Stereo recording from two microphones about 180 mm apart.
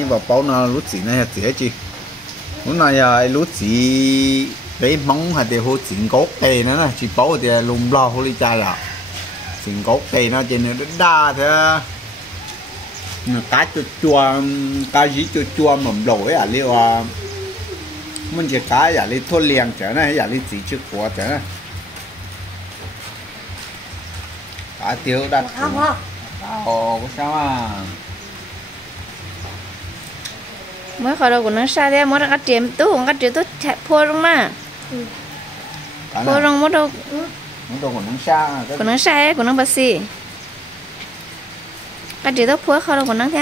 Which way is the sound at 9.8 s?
20° left (ahead or behind).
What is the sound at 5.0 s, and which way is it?
Speech, 25° left (ahead or behind).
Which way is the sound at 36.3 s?
5° right (ahead or behind).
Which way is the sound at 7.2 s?
40° left (ahead or behind).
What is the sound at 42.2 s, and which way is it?
A woman's voice, 5° right (ahead or behind).